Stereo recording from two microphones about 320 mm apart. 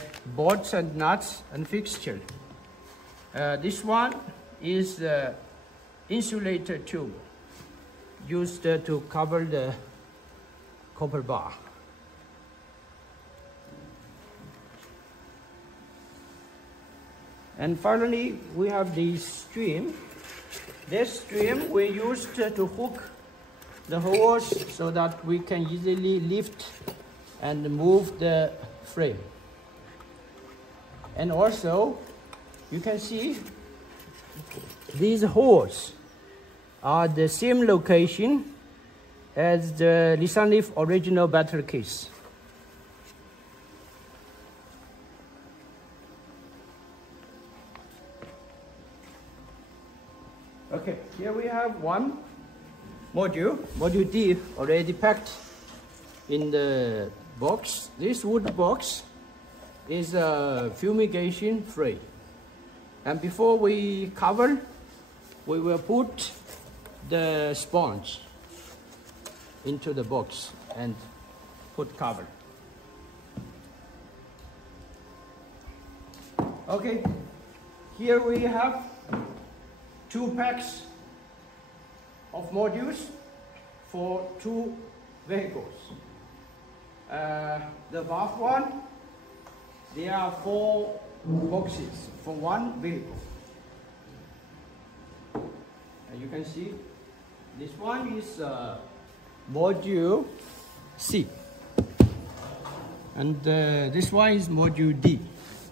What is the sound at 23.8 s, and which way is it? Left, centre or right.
Speech, centre.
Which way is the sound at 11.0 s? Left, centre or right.
Centre.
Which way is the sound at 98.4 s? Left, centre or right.
Centre.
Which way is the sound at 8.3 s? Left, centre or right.
Centre.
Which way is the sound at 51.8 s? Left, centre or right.
Centre.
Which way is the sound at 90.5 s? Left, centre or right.
Centre.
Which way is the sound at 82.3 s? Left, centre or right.
Centre.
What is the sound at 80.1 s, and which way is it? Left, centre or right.
A man's voice, centre.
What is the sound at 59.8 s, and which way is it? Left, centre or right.
A man's voice, centre.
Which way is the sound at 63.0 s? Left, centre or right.
Centre.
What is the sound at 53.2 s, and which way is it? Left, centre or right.
A man's voice, centre.